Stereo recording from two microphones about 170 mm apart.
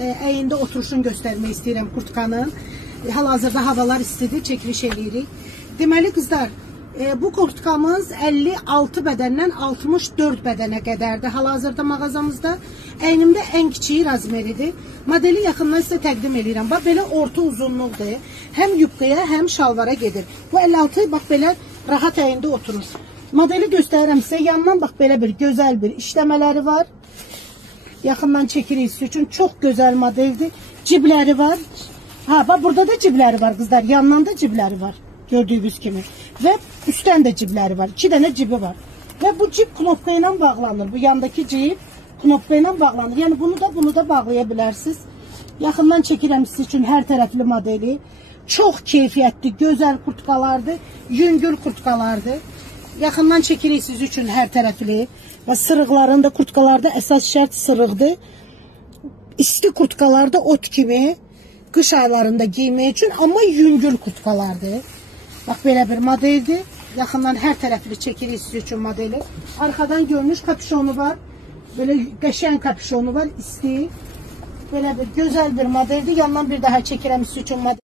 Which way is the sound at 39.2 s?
35° right (ahead or behind).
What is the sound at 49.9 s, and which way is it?
Speech, 20° right (ahead or behind).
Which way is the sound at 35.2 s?
40° right (ahead or behind).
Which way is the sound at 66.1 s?
Centre (ahead or behind).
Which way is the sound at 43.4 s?
40° right (ahead or behind).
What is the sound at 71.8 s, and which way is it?
A woman's voice, 70° right (ahead or behind).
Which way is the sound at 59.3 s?
50° right (ahead or behind).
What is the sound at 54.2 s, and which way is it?
A woman's voice, 35° right (ahead or behind).